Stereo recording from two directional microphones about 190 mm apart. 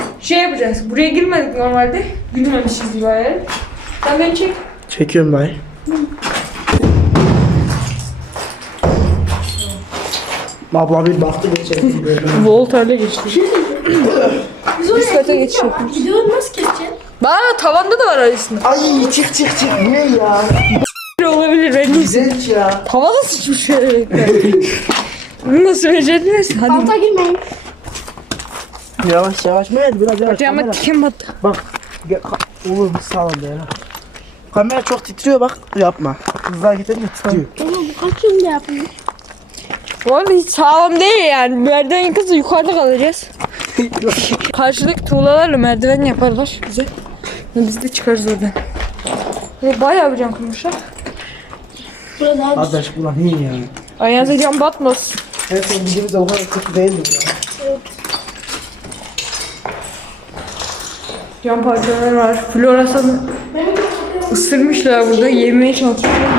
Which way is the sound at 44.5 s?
25° right (ahead or behind).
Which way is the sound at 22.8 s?
20° right (ahead or behind).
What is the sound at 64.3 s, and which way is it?
Speech, 10° right (ahead or behind).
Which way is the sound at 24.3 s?
5° right (ahead or behind).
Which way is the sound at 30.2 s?
50° right (ahead or behind).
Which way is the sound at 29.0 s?
20° right (ahead or behind).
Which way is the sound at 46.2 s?
25° right (ahead or behind).